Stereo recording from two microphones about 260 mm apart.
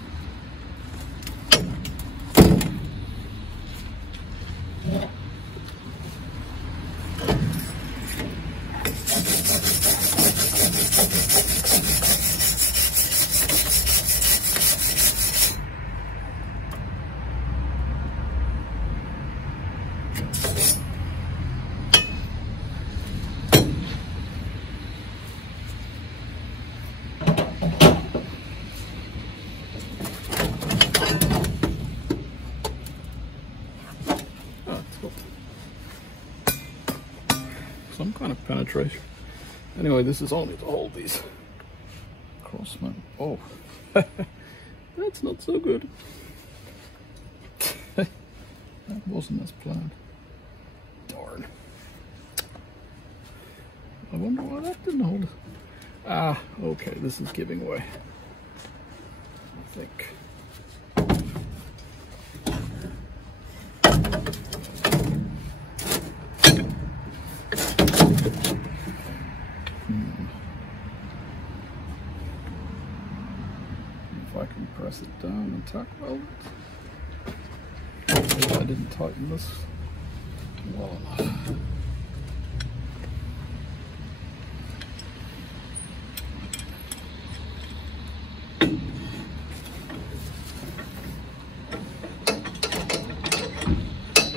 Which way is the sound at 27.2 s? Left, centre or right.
Left.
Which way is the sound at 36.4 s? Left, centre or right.
Centre.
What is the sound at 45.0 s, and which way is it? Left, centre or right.
Speech, centre.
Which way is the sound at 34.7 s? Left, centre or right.
Centre.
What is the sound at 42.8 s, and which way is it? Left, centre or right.
Speech, centre.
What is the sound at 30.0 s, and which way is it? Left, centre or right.
Vehicle, centre.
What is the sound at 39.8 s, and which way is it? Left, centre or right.
Speech, centre.